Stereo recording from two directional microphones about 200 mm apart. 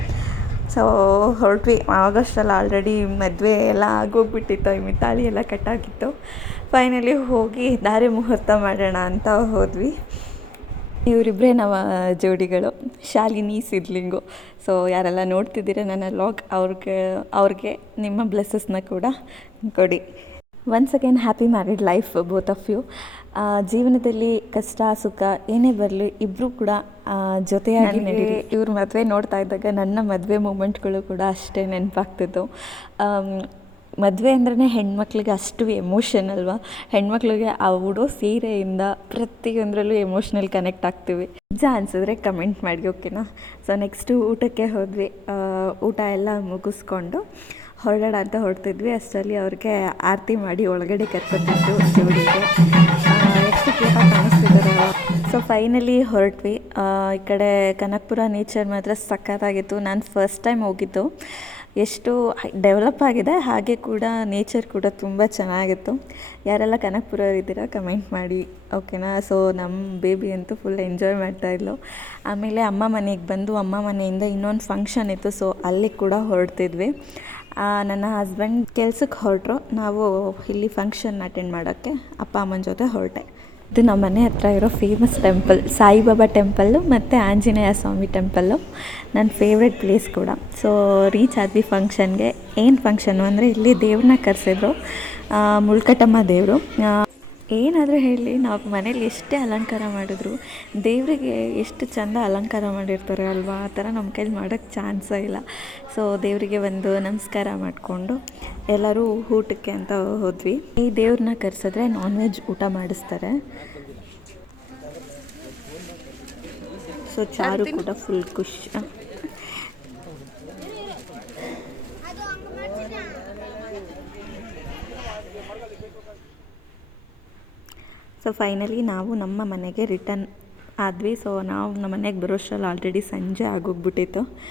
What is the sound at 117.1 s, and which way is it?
A woman's voice, 15° left (ahead or behind).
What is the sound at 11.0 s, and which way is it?
A woman's voice, centre (ahead or behind).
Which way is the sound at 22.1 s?
25° right (ahead or behind).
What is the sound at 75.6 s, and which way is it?
A woman's voice, 20° left (ahead or behind).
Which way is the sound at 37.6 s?
10° right (ahead or behind).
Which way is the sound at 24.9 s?
30° right (ahead or behind).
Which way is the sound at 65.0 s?
15° left (ahead or behind).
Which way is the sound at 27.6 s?
15° right (ahead or behind).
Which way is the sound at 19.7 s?
20° left (ahead or behind).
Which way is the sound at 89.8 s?
5° left (ahead or behind).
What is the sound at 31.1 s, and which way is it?
A woman's voice, 25° right (ahead or behind).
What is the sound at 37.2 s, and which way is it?
A woman's voice, 35° right (ahead or behind).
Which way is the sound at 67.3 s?
10° left (ahead or behind).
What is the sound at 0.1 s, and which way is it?
A woman's voice, 15° left (ahead or behind).